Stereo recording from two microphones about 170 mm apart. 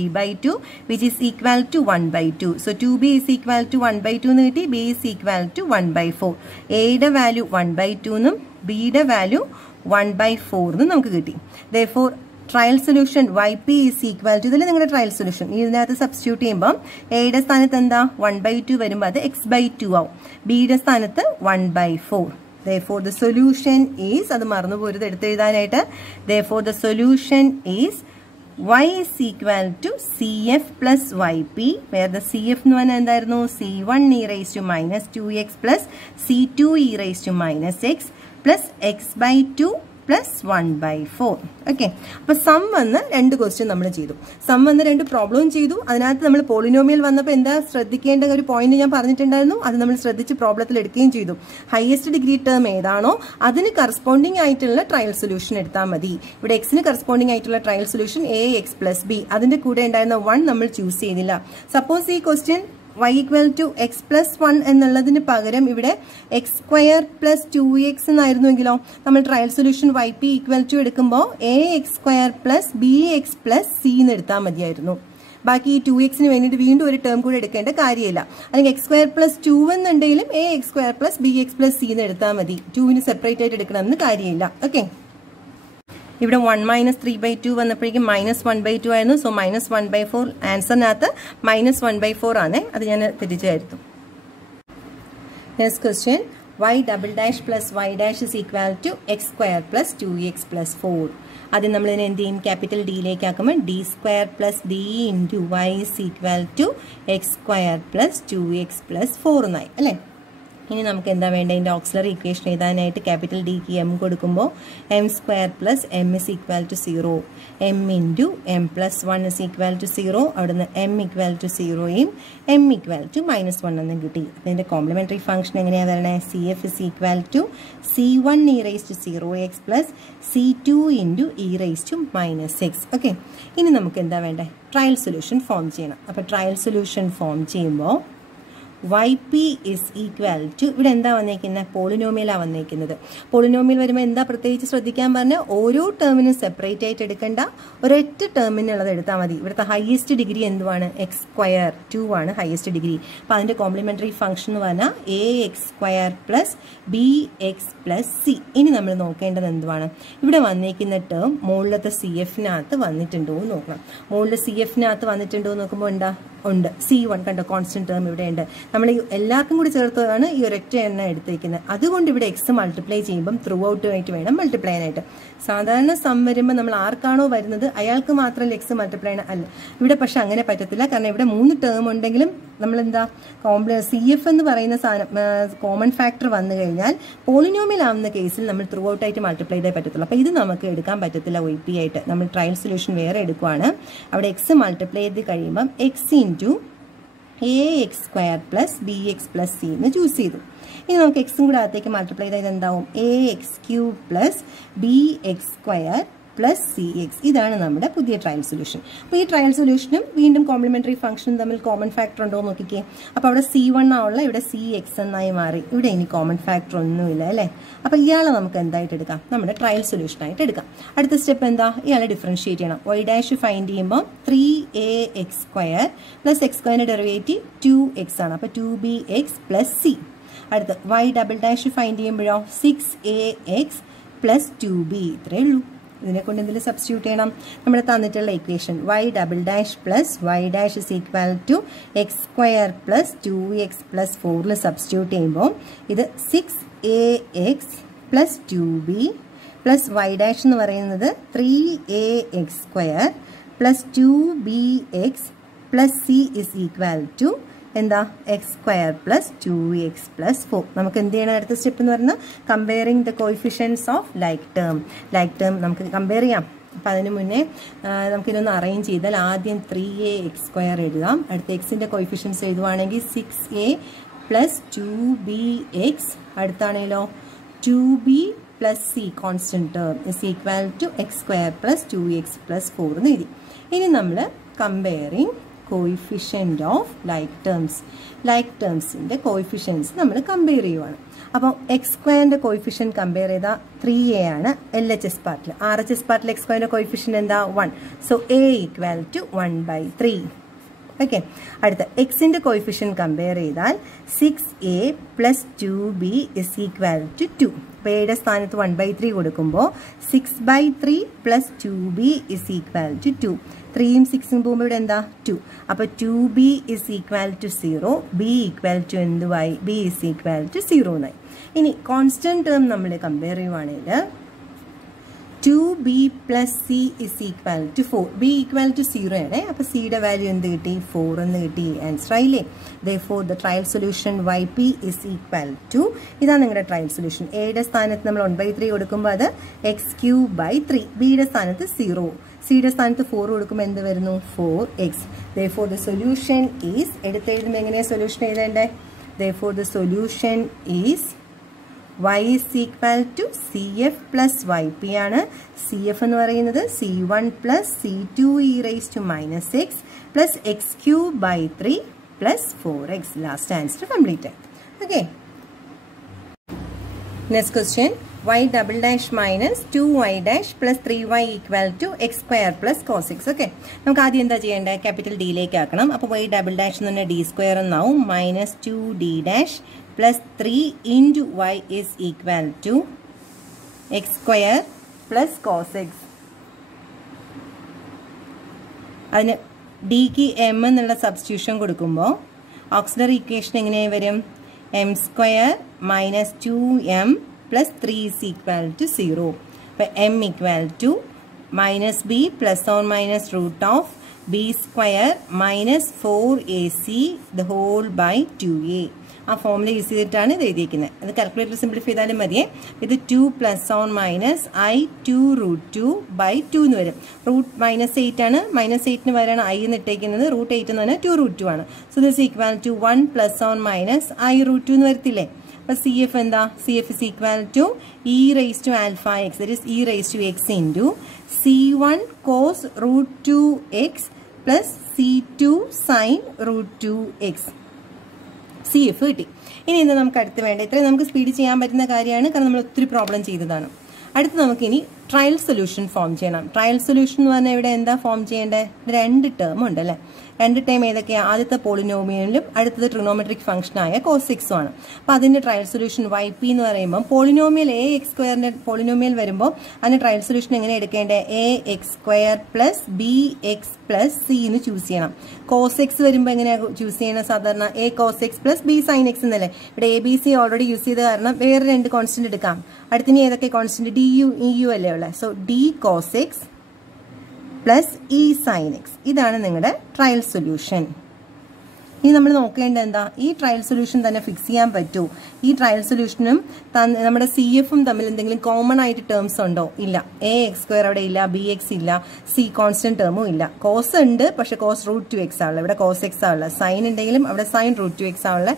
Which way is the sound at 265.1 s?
15° right (ahead or behind).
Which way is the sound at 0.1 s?
5° right (ahead or behind).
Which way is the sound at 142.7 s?
40° right (ahead or behind).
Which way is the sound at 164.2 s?
30° right (ahead or behind).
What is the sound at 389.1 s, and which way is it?
Speech, 40° right (ahead or behind).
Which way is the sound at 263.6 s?
5° left (ahead or behind).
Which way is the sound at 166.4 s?
25° right (ahead or behind).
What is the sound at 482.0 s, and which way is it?
A woman's voice, 20° right (ahead or behind).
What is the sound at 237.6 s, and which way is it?
A woman's voice, 30° right (ahead or behind).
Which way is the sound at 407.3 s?
35° right (ahead or behind).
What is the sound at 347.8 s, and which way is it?
A woman's voice, 20° right (ahead or behind).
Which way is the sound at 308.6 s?
15° right (ahead or behind).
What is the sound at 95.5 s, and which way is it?
A woman's voice, 20° right (ahead or behind).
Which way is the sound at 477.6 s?
20° right (ahead or behind).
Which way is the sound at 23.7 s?
20° right (ahead or behind).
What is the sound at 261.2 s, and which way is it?
A woman's voice, 25° right (ahead or behind).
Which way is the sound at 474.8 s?
20° right (ahead or behind).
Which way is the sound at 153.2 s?
35° right (ahead or behind).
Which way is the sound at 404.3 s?
35° right (ahead or behind).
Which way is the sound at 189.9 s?
30° right (ahead or behind).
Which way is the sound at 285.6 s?
25° right (ahead or behind).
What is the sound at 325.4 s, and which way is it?
A woman's voice, 20° right (ahead or behind).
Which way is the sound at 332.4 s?
20° right (ahead or behind).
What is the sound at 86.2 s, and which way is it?
Speech, 5° right (ahead or behind).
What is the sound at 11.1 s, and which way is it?
A woman's voice, 15° right (ahead or behind).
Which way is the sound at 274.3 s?
25° right (ahead or behind).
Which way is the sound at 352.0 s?
15° right (ahead or behind).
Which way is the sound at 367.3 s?
20° right (ahead or behind).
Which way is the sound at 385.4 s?
Centre (ahead or behind).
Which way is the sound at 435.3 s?
30° right (ahead or behind).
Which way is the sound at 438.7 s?
30° right (ahead or behind).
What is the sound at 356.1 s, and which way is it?
A woman's voice, 20° right (ahead or behind).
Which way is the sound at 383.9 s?
35° right (ahead or behind).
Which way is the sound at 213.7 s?
30° right (ahead or behind).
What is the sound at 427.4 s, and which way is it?
A woman's voice, 35° right (ahead or behind).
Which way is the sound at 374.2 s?
30° right (ahead or behind).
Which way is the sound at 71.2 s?
25° right (ahead or behind).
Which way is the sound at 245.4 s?
30° right (ahead or behind).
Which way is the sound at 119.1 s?
40° right (ahead or behind).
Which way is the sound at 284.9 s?
25° right (ahead or behind).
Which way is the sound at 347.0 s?
35° right (ahead or behind).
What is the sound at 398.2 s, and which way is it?
Speech, 40° right (ahead or behind).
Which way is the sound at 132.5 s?
25° right (ahead or behind).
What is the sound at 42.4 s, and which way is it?
A woman's voice, 15° right (ahead or behind).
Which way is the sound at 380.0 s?
40° right (ahead or behind).